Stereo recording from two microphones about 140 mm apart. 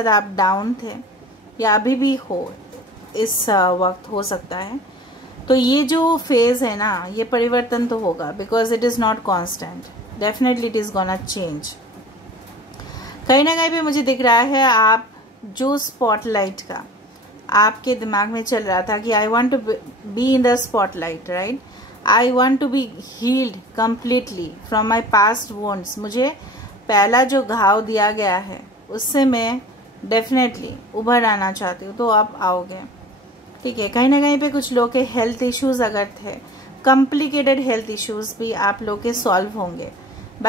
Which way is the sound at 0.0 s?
30° left (ahead or behind).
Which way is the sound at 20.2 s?
25° left (ahead or behind).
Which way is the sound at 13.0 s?
30° left (ahead or behind).